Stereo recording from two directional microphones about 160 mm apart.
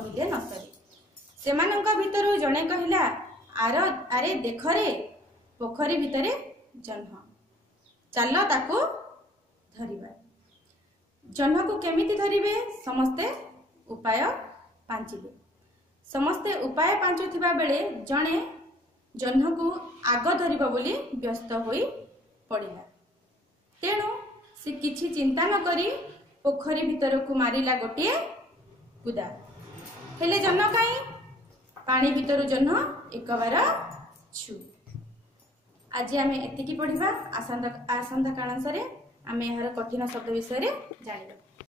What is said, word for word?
कहले न सरे। सेमानंक भितरु जणे कहला आर आरे देखरे पोखरी भितरे जह्न, चल ताकू धरिबा। जह्न को केमिति धरिबे समस्ते उपाय पांचिले। समस्ते उपाय पांचुथिबा बेले जणे जह्न को आग धरिबा बोली व्यस्त होई पड़िला। तेणु से किछि चिंता न करी पोखरी भितर को मारिला गोटे कुदा। हेले जह्न काई पानी भितर जह्न एक बार छु। आज आम एतिकी पढ़िबा। आसंता आसंता कालांसरे आम यार कठिन शब्द विषय जानिबा।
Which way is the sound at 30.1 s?
15° right (ahead or behind).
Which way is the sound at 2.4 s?
15° right (ahead or behind).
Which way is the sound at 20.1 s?
20° right (ahead or behind).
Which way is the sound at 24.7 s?
20° right (ahead or behind).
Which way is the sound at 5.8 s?
15° right (ahead or behind).